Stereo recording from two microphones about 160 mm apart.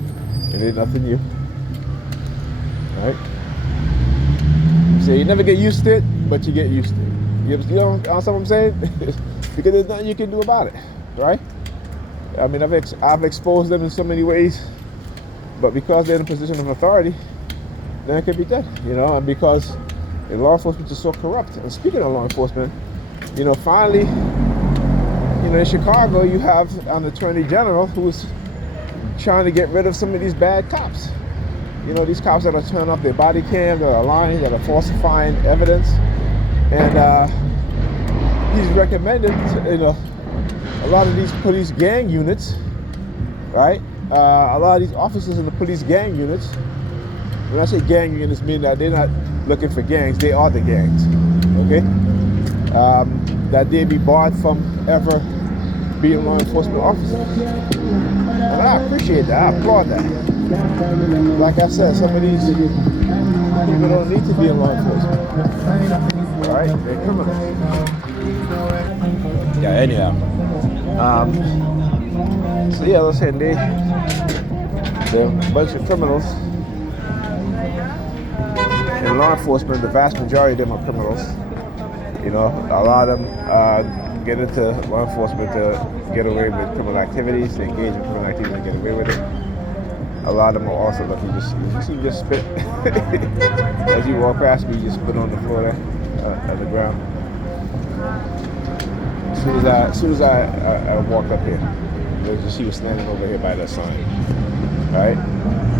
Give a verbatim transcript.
It ain't nothing new. Alright? So you never get used to it, but you get used to it. You know what I'm saying? Because there's nothing you can do about it, right? I mean, I've ex I've exposed them in so many ways, but because they're in a position of authority, then it can be done, you know. And because the law enforcement is so corrupt. And speaking of law enforcement, you know, finally, you know, in Chicago, you have an attorney general who's trying to get rid of some of these bad cops. You know, these cops that are turning up their body cam, that are lying, that are falsifying evidence. And uh, he's recommended, you know, a lot of these police gang units, right? Uh, a lot of these officers in the police gang units, when I say gang units, mean that they're not looking for gangs, they are the gangs, okay? Um, that they be barred from ever being law enforcement officers. And I appreciate that, I applaud that. Like I said, some of these people don't need to be in law enforcement. All right, they're criminals. Yeah, anyhow. Um, so yeah, let's say they, they're a bunch of criminals. In law enforcement, the vast majority of them are criminals. You know, a lot of them uh, get into law enforcement to get away with criminal activities, they engage in criminal activities and get away with it. A lot of them are also lucky. You just, you see, you just spit. As you walk past me, you just spit on the floor there, uh, on the ground. As soon as I, as soon as I, I, I walked up here, you know, she was standing over here by that sign, right?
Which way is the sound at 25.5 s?
70° left (ahead or behind).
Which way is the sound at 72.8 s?
60° left (ahead or behind).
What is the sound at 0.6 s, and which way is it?
Speech, 50° left (ahead or behind).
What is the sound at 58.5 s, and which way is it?
Speech, 60° left (ahead or behind).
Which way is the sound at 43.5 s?
65° left (ahead or behind).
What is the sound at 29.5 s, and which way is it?
Speech, 55° left (ahead or behind).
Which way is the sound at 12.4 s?
50° left (ahead or behind).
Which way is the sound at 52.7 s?
60° left (ahead or behind).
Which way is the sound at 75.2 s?
55° left (ahead or behind).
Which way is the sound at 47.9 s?
60° left (ahead or behind).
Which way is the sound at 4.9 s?
70° left (ahead or behind).